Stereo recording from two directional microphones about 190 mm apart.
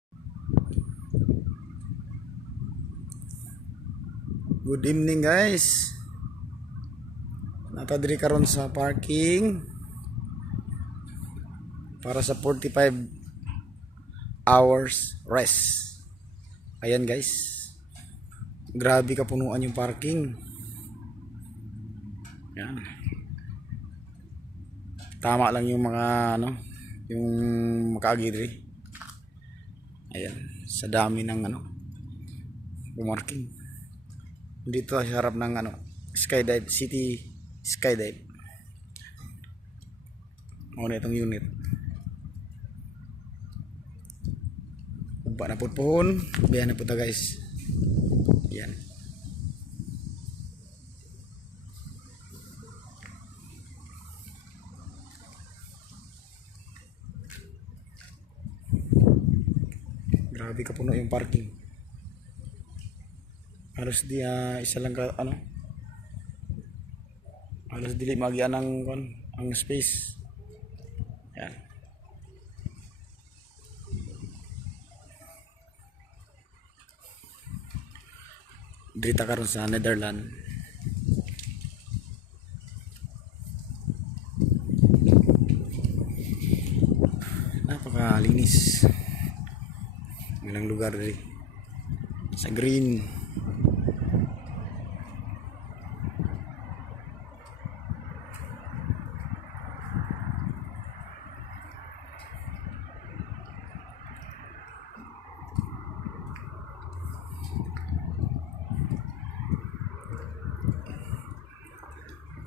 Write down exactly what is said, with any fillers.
Good evening guys. Nata diri karon sa parking para sa forty-five hours rest. Ayan guys. Grabe kapunuan yung parking. Yan. Tama lang yung mga ano, yung makaagi diri. Ayan, sa dami ng ano pumarking. Dito sa harap ng ano Skydive City Skydive. Ano itong unit. Uba na po pohon, biyan na po ta guys. Yan. Grabe ka puno yung parking. Halos di uh, isa lang ka ano. Halos dili magian ang kon ang space. Yan. Dito karon sa Netherlands. Napakalinis. Ilang lugar diri sa green.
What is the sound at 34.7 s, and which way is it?
A man's voice, 5° left (ahead or behind).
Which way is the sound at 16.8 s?
5° left (ahead or behind).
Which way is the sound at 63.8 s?
5° left (ahead or behind).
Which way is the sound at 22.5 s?
10° left (ahead or behind).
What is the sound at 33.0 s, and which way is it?
Speech, 15° left (ahead or behind).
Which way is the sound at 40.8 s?
5° left (ahead or behind).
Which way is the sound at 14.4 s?
10° left (ahead or behind).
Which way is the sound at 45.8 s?
25° left (ahead or behind).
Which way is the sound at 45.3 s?
15° left (ahead or behind).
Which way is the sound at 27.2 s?
10° right (ahead or behind).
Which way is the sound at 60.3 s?
5° left (ahead or behind).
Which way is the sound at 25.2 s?
10° left (ahead or behind).